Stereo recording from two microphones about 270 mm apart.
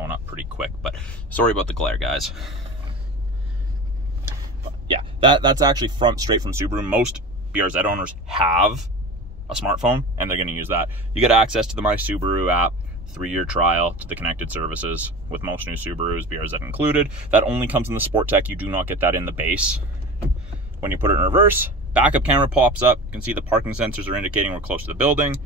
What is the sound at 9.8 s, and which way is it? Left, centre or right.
Speech, centre.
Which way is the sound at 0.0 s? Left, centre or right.
Centre.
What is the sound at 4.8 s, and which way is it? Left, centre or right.
Speech, centre.